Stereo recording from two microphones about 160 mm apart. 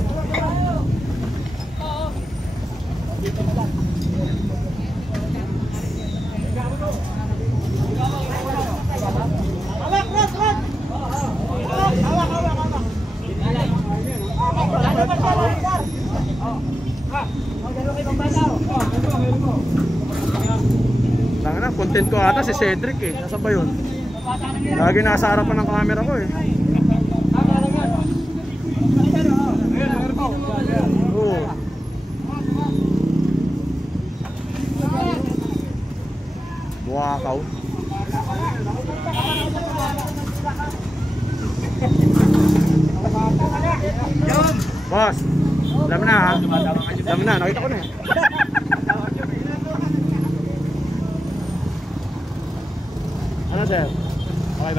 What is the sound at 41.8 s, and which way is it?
Vehicle, centre (ahead or behind).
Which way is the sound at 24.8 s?
20° left (ahead or behind).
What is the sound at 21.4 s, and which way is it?
Vehicle, 15° left (ahead or behind).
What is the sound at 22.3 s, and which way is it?
Speech, centre (ahead or behind).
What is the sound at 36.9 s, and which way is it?
Speech, 20° left (ahead or behind).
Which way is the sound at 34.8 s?
Centre (ahead or behind).